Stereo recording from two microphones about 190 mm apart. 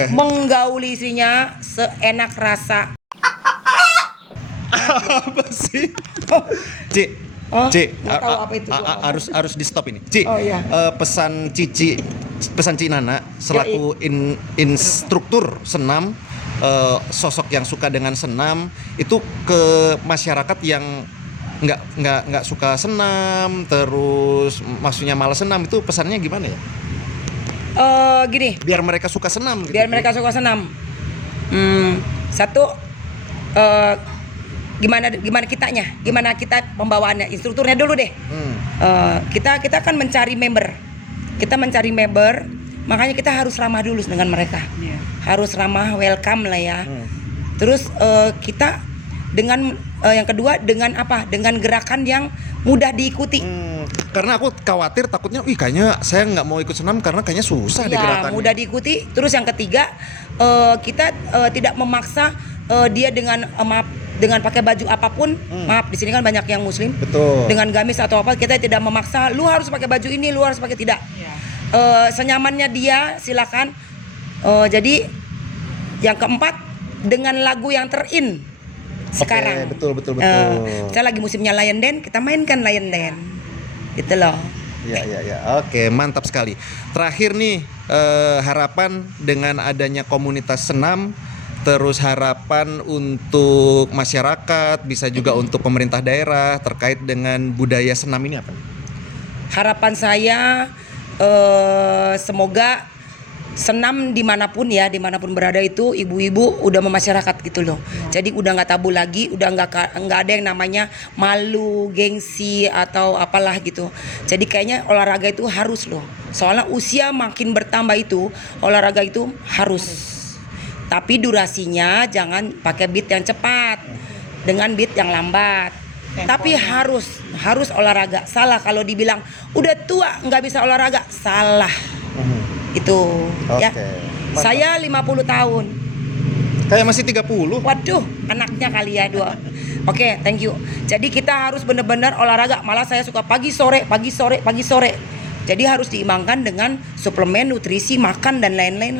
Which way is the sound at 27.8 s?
55° left (ahead or behind).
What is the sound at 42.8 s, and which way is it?
A man's voice, 55° left (ahead or behind).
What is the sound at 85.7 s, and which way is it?
Speech, 55° left (ahead or behind).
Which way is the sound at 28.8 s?
65° left (ahead or behind).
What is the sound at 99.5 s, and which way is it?
Speech, 60° left (ahead or behind).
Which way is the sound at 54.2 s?
60° left (ahead or behind).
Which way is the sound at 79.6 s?
15° left (ahead or behind).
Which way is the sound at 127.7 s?
60° left (ahead or behind).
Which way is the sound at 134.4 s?
60° left (ahead or behind).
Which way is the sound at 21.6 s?
55° left (ahead or behind).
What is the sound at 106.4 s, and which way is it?
A man's voice, 60° left (ahead or behind).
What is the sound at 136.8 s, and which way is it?
Speech, 55° left (ahead or behind).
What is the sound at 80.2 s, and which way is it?
A man's voice, 55° left (ahead or behind).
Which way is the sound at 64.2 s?
60° left (ahead or behind).